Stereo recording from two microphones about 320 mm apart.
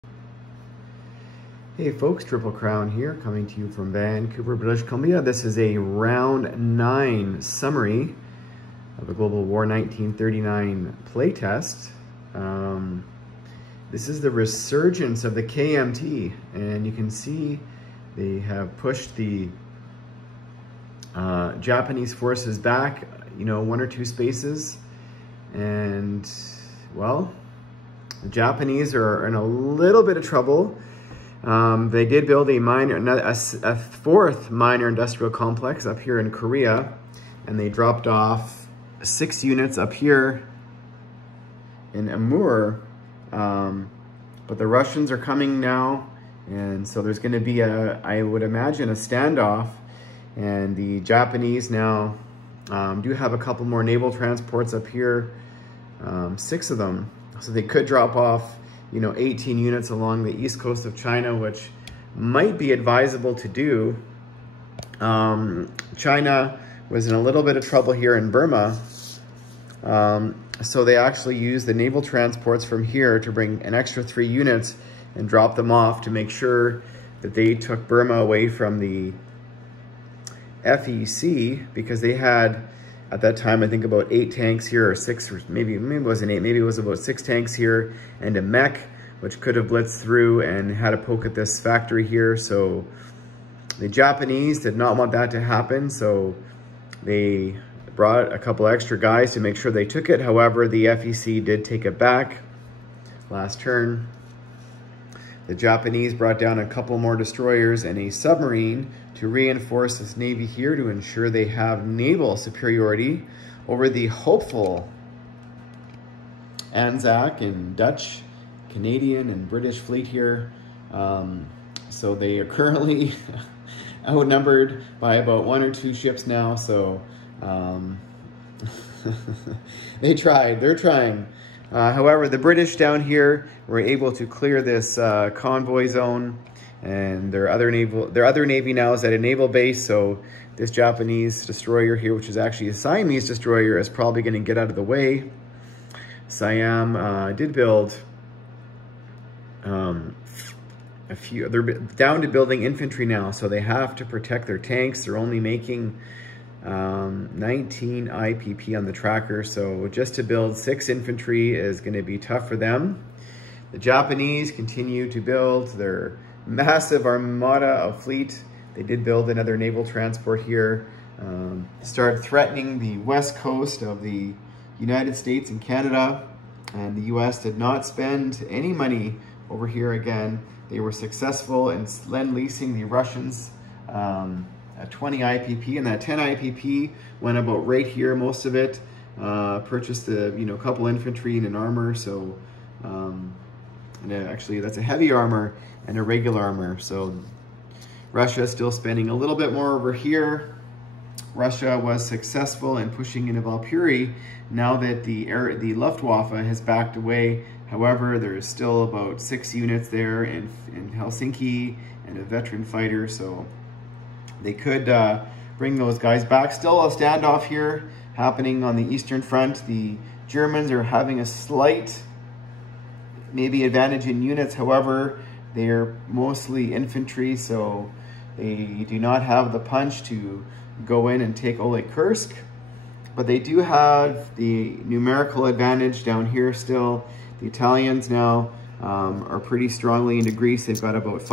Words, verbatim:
Hey folks, Triple Crown here, coming to you from Vancouver, British Columbia. This is a round nine summary of the Global War nineteen thirty-nine playtest. Um, this is the resurgence of the K M T, and you can see they have pushed the uh, Japanese forces back, you know, one or two spaces, and well, the Japanese are in a little bit of trouble. Um, they did build a minor, a, a fourth minor industrial complex up here in Korea, and they dropped off six units up here in Amur. Um, but the Russians are coming now, and so there's going to be a, I would imagine, a standoff. And the Japanese now um, do have a couple more naval transports up here, um, six of them, so they could drop off, you know, eighteen units along the east coast of China, which might be advisable to do. Um, China was in a little bit of trouble here in Burma. Um, so they actually used the naval transports from here to bring an extra three units and drop them off to make sure that they took Burma away from the F E C, because they had, at that time, I think about eight tanks here, or six, or maybe, maybe it wasn't eight, maybe it was about six tanks here, and a mech, which could have blitzed through and had a poke at this factory here. So the Japanese did not want that to happen, so they brought a couple extra guys to make sure they took it. However, the F E C did take it back last turn. The Japanese brought down a couple more destroyers and a submarine to reinforce this navy here to ensure they have naval superiority over the hopeful Anzac and Dutch, Canadian, and British fleet here. Um, so they are currently outnumbered by about one or two ships now. So um, they tried, they're trying. Uh, however, the British down here were able to clear this uh, convoy zone, and their other naval, their other navy now is at a naval base. So this Japanese destroyer here, which is actually a Siamese destroyer, is probably going to get out of the way. Siam uh, did build um, a few. They're down to building infantry now, so they have to protect their tanks. They're only making um, nineteen I P P on the tracker, so just to build six infantry is going to be tough for them. The Japanese continue to build their massive armada of fleet. They did build another naval transport here, um, start threatening the west coast of the United States and Canada, and the U S did not spend any money over here again. They were successful in lend-leasing the Russians um, a twenty I P P, and that ten I P P went about right here, most of it. Uh, purchased a you know couple infantry and an armor, so um, and actually that's a heavy armor and a regular armor. So Russia is still spending a little bit more over here. Russia was successful in pushing into Valpuri now that the air, the Luftwaffe has backed away. However, there's still about six units there in, in Helsinki and a veteran fighter, so they could uh, bring those guys back. Still a standoff here happening on the Eastern Front. The Germans are having a slight maybe advantage in units. However, they are mostly infantry, so they do not have the punch to go in and take Oleg Kursk. But they do have the numerical advantage down here still. The Italians now um, are pretty strongly into Greece. They've got about five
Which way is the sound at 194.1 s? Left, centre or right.
Centre.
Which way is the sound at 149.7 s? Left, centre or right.
Centre.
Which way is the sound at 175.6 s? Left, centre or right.
Centre.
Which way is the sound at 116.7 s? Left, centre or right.
Centre.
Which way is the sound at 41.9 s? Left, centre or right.
Centre.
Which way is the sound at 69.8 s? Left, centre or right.
Centre.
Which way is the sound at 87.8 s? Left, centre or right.
Centre.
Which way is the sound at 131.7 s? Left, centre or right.
Centre.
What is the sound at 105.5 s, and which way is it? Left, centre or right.
Speech, centre.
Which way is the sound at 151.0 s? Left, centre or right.
Centre.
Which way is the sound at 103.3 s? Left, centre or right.
Centre.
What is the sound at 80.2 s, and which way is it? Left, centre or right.
Speech, centre.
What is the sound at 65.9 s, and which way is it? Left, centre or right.
Speech, centre.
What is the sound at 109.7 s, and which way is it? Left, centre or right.
Speech, centre.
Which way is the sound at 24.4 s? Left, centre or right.
Centre.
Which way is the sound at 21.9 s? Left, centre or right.
Centre.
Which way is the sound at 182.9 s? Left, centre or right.
Centre.